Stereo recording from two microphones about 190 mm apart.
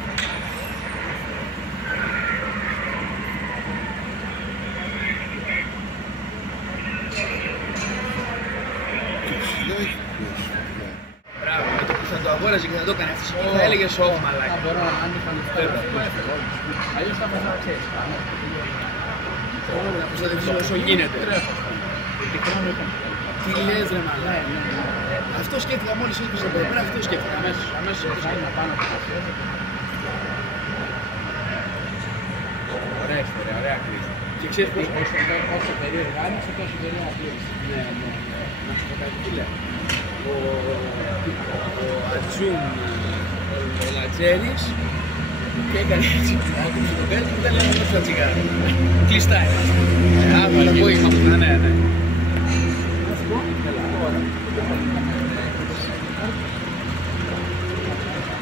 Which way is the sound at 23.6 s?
90° left.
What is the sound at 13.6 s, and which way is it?
Speech, 65° left (ahead or behind).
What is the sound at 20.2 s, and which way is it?
Speech, 90° left.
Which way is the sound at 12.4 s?
65° left (ahead or behind).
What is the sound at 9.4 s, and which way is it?
Vehicle, 85° left.